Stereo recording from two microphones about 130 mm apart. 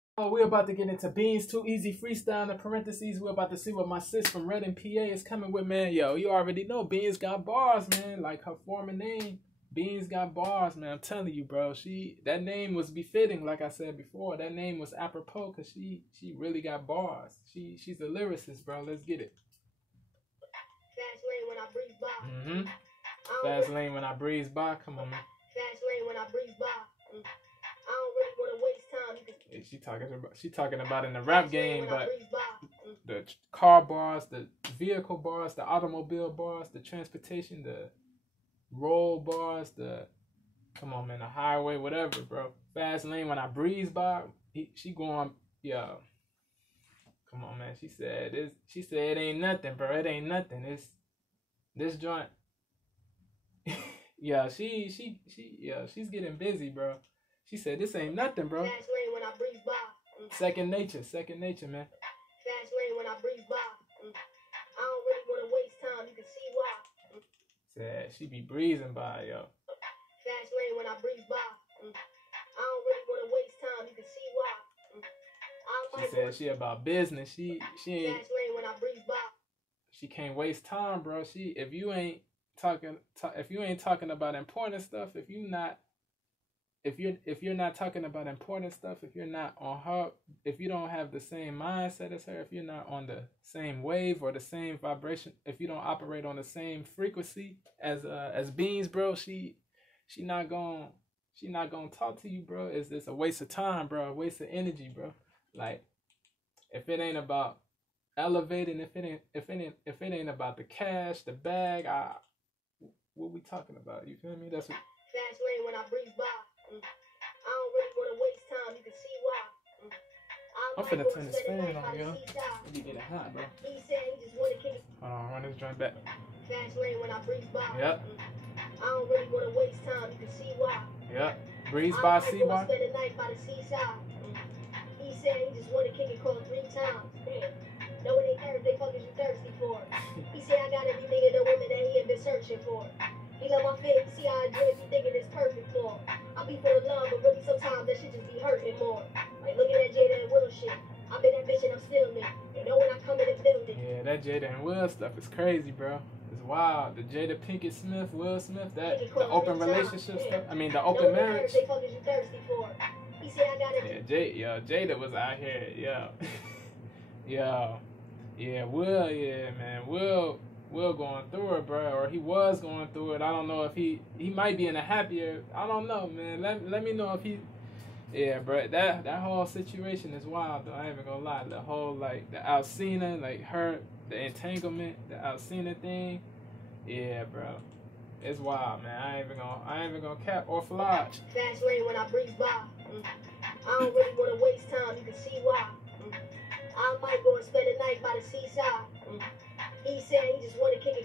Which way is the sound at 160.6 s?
10° left (ahead or behind).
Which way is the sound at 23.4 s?
10° left (ahead or behind).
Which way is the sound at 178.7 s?
5° left (ahead or behind).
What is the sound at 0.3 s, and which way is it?
Speech, 20° left (ahead or behind).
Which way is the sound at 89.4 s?
5° left (ahead or behind).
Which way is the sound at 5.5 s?
Centre (ahead or behind).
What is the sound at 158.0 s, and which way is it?
A man's voice, 15° left (ahead or behind).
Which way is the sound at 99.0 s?
10° left (ahead or behind).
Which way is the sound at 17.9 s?
5° right (ahead or behind).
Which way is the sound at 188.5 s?
10° left (ahead or behind).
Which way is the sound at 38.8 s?
10° left (ahead or behind).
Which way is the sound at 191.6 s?
25° left (ahead or behind).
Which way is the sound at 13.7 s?
15° left (ahead or behind).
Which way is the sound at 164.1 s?
5° left (ahead or behind).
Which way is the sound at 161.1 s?
20° left (ahead or behind).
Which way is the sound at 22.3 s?
10° left (ahead or behind).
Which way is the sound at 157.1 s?
5° left (ahead or behind).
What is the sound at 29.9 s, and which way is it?
Speech, 5° left (ahead or behind).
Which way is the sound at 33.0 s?
Centre (ahead or behind).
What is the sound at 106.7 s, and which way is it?
Speech, 10° left (ahead or behind).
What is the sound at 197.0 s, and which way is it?
Speech, 25° left (ahead or behind).